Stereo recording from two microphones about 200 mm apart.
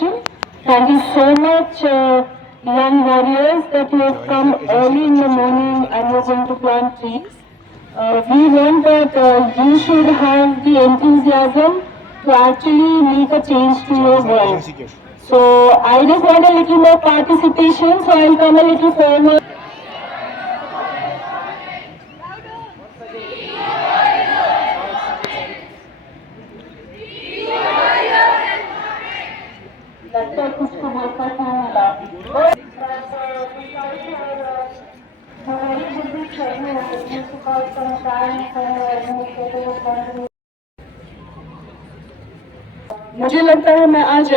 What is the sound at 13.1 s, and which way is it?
Speech, 35° left (ahead or behind).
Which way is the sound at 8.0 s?
35° left (ahead or behind).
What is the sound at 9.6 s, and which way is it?
Speech, 35° left (ahead or behind).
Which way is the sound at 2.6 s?
10° left (ahead or behind).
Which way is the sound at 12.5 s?
15° left (ahead or behind).